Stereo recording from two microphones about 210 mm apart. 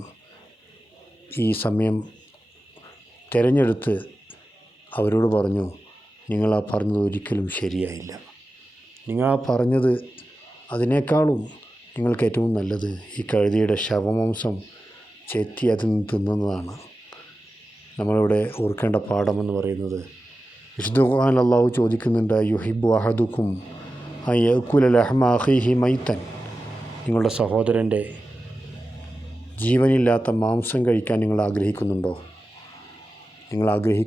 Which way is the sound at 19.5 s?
15° right (ahead or behind).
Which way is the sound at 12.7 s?
20° left (ahead or behind).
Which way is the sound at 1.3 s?
10° left (ahead or behind).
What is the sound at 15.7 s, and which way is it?
Speech, 20° left (ahead or behind).